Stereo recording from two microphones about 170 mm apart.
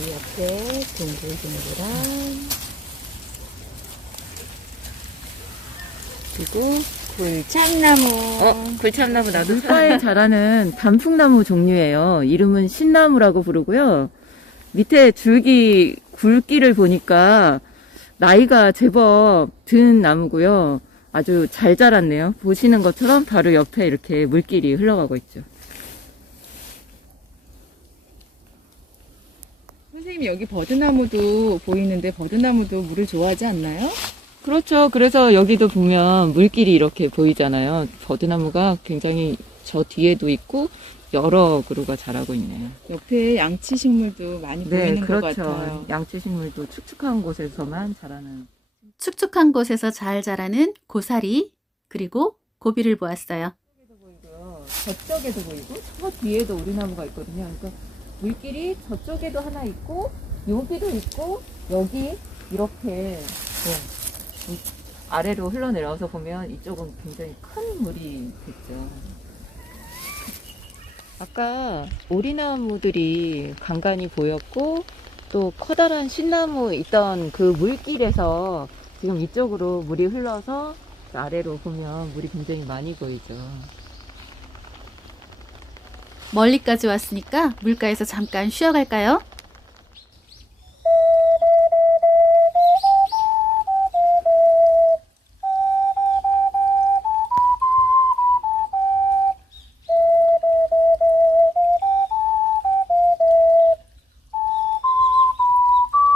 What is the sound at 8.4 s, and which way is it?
Speech, 80° right.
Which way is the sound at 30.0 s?
65° right (ahead or behind).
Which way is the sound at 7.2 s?
45° right (ahead or behind).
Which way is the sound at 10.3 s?
90° left.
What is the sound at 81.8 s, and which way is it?
Speech, 20° right (ahead or behind).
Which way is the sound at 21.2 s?
65° left (ahead or behind).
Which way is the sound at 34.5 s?
40° right (ahead or behind).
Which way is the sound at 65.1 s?
Centre (ahead or behind).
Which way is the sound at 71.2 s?
35° left (ahead or behind).